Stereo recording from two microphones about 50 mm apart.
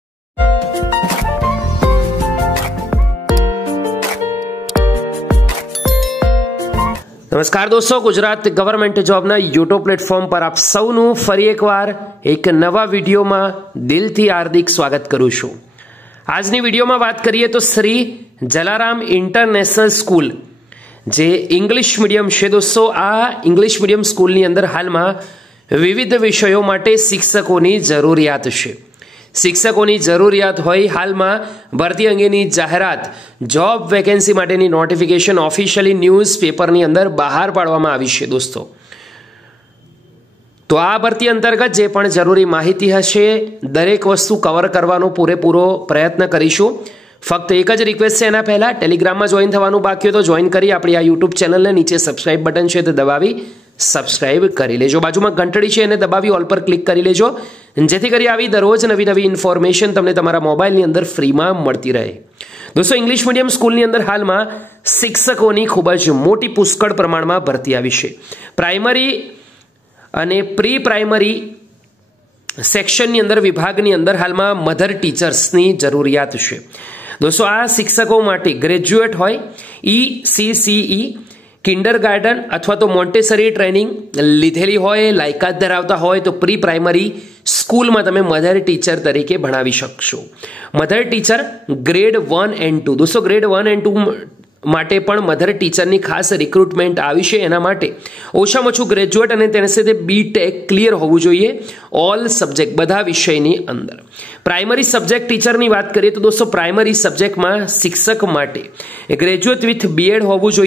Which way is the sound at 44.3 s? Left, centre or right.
Centre.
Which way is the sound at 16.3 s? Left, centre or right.
Left.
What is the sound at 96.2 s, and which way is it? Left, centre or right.
A man's voice, centre.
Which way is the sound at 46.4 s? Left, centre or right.
Centre.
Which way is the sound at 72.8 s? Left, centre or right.
Centre.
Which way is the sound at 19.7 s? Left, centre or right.
Left.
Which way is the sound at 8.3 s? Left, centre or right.
Centre.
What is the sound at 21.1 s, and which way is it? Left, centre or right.
A man's voice, left.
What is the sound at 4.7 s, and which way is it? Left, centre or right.
Music, centre.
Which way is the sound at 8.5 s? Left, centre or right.
Left.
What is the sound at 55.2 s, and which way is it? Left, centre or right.
Speech, left.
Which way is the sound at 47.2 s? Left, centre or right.
Centre.